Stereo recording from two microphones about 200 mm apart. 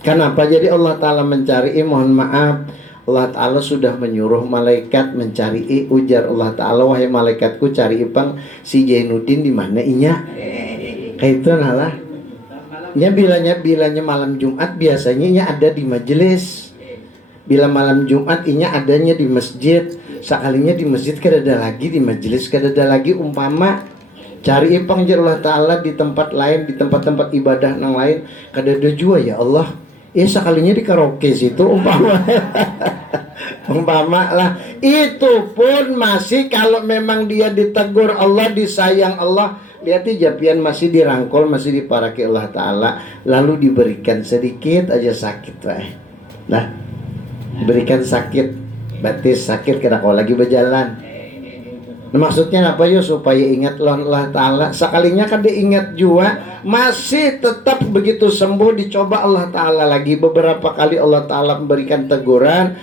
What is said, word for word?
Kenapa? Jadi Allah Ta'ala mencari, mohon maaf, Allah Ta'ala sudah menyuruh malaikat mencari. Ujar Allah Ta'ala, wahai malaikatku cari ipang si Jainuddin di mana inya. Kayak itu nalah. Nya bilanya bilanya malam Jumat biasanya nya ada di majelis. Bila malam Jumat inya adanya di masjid. Sekalinya di masjid kadada lagi, di majelis kadada lagi. Umpama cari ipang jar Allah Ta'ala di tempat lain, di tempat-tempat ibadah yang lain kadada jua ya Allah. Ya sekalinya di karaoke situ umpama. Umpama lah. Itu pun masih kalau memang dia ditegur Allah, disayang Allah. Lihat japian masih dirangkul, masih diparaki Allah Ta'ala. Lalu diberikan sedikit aja sakit lah. Lah, berikan sakit, batis sakit kena kalau lagi berjalan. Nah, maksudnya apa ya? Supaya ingat Allah Ta'ala. Sekalinya kan diingat juga, masih tetap begitu sembuh dicoba Allah Ta'ala lagi. Beberapa kali Allah Ta'ala memberikan teguran.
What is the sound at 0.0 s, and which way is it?
Speech, 35° left (ahead or behind).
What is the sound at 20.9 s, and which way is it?
A man's voice, 35° left (ahead or behind).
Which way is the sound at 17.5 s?
35° left (ahead or behind).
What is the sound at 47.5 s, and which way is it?
Speech, 35° left (ahead or behind).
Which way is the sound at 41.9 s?
35° left (ahead or behind).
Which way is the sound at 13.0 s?
35° left (ahead or behind).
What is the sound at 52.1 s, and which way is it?
Speech, 40° left (ahead or behind).